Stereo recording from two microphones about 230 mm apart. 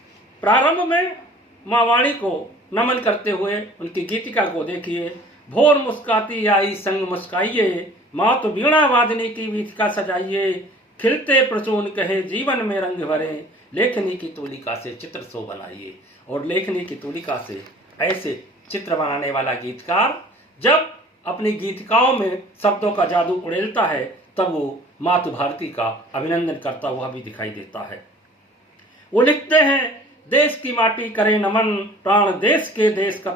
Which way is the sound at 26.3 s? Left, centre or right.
Centre.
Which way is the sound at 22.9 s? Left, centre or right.
Left.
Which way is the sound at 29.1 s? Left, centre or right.
Centre.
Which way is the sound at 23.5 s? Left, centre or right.
Centre.